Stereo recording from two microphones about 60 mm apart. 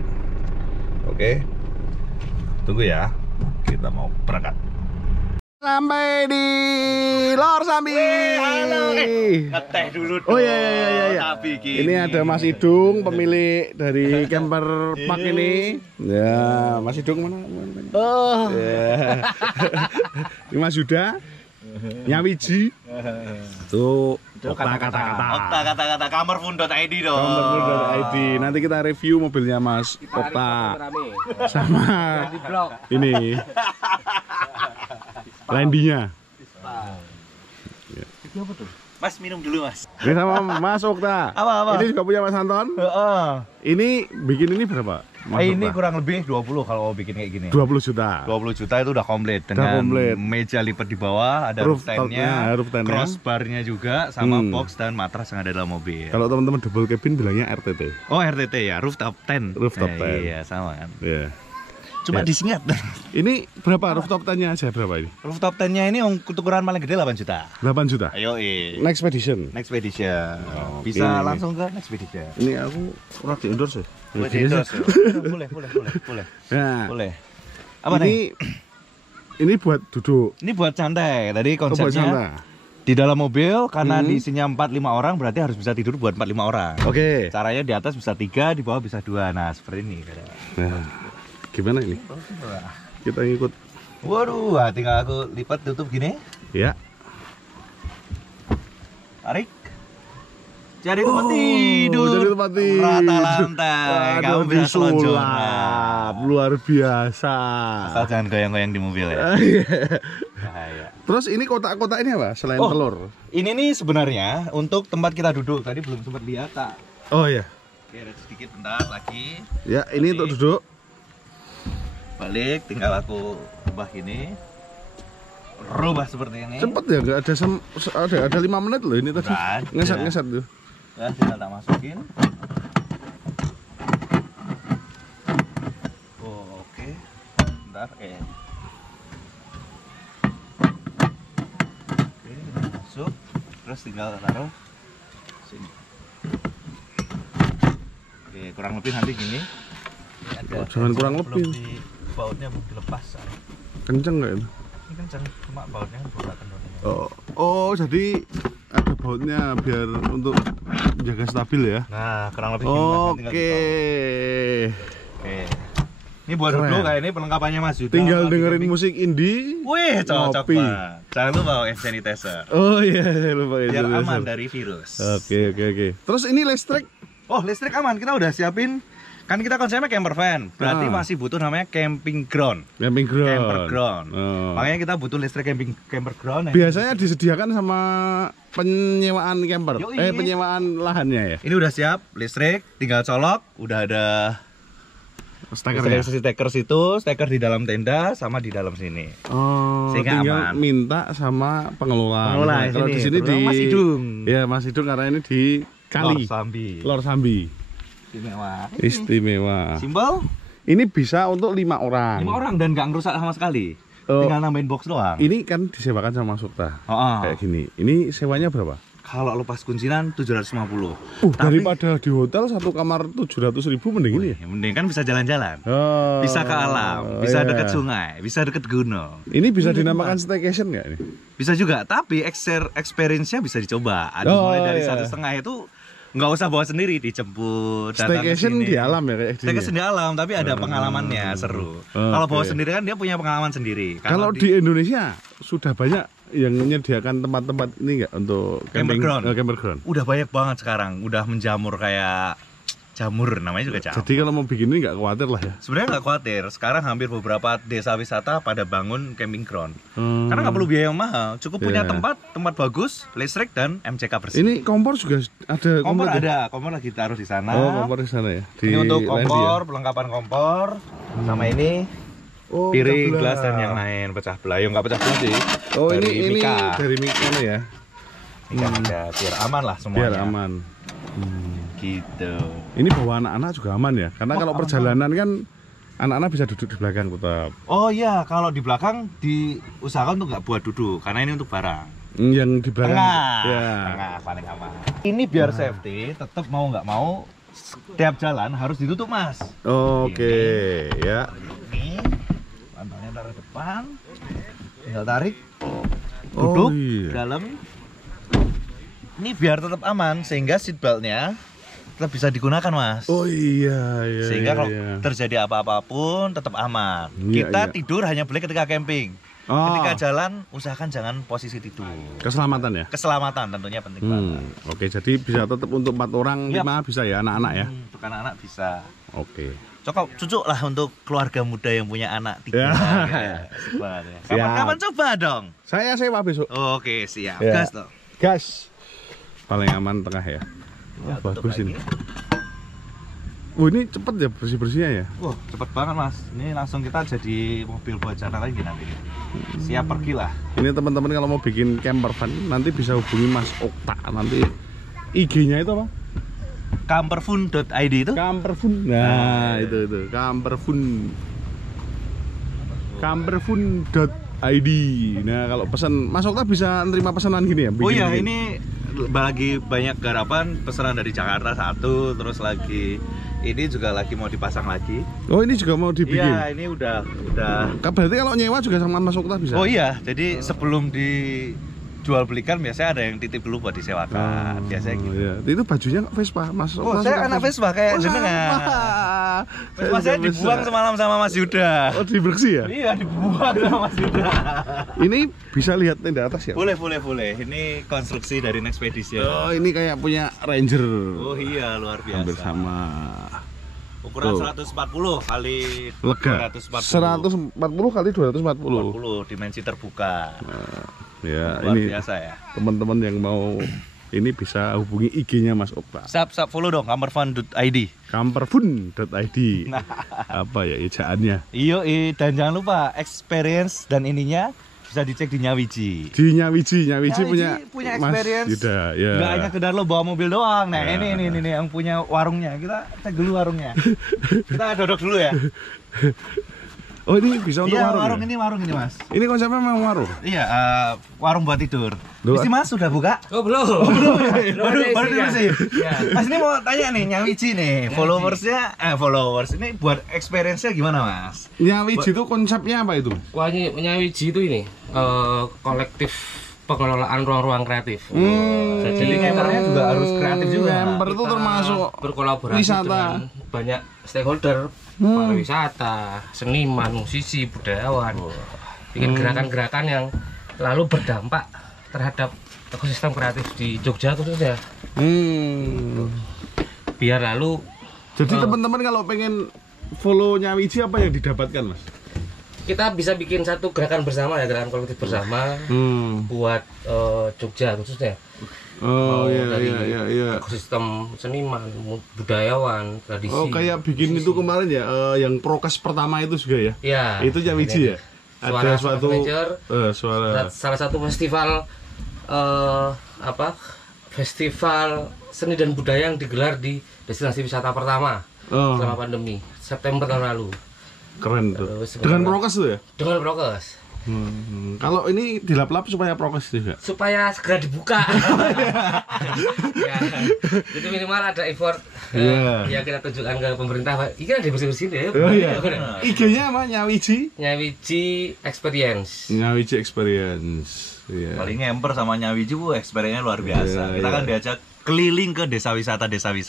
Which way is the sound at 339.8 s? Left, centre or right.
Left.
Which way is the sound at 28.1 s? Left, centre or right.
Left.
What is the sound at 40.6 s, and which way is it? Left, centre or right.
Speech, right.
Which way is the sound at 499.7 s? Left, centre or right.
Left.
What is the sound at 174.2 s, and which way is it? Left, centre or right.
Speech, centre.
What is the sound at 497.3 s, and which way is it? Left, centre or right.
Speech, left.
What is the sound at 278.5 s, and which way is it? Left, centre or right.
A man's voice, centre.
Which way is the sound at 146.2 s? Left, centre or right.
Centre.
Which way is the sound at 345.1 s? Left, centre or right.
Centre.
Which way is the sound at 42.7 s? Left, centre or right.
Centre.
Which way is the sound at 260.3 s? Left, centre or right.
Centre.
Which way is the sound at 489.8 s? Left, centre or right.
Left.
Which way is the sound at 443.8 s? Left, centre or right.
Left.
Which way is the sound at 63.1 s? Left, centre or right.
Left.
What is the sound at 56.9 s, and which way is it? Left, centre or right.
Speech, left.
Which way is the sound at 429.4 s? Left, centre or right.
Centre.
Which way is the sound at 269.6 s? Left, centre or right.
Centre.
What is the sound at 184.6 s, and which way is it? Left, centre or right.
Speech, centre.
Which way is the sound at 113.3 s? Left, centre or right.
Centre.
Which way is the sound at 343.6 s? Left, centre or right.
Left.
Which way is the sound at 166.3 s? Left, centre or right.
Centre.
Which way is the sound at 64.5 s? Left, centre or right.
Left.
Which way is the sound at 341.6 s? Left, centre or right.
Centre.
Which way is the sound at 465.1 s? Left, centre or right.
Left.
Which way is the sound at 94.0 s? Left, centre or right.
Centre.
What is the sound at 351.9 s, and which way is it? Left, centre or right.
Speech, centre.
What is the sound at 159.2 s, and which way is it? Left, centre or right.
Speech, left.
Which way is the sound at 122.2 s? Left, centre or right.
Centre.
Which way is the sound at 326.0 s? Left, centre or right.
Left.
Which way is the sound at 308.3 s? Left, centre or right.
Centre.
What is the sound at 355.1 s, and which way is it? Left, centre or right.
Speech, left.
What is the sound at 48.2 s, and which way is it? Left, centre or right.
Speech, centre.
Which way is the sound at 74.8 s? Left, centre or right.
Left.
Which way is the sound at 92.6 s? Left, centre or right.
Centre.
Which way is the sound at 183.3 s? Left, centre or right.
Left.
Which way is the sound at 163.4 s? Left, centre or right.
Left.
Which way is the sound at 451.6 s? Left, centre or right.
Left.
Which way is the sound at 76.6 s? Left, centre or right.
Left.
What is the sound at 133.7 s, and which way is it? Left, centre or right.
Vehicle, centre.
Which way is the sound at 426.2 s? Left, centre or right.
Left.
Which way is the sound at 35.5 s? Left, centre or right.
Left.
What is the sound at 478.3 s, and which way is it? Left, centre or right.
A man's voice, left.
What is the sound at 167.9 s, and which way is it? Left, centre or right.
A man's voice, left.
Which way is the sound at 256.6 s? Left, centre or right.
Centre.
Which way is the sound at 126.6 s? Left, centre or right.
Left.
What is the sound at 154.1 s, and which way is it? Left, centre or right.
Speech, left.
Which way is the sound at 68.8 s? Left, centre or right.
Left.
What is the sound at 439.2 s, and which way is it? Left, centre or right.
Speech, left.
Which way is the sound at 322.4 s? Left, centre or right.
Left.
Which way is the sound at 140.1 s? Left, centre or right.
Centre.